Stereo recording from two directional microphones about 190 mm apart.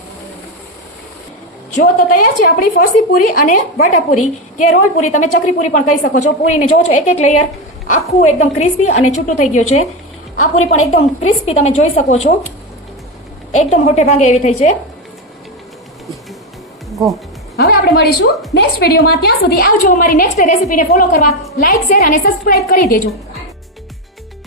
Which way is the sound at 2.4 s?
50° left (ahead or behind).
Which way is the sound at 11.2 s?
35° left (ahead or behind).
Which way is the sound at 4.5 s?
40° left (ahead or behind).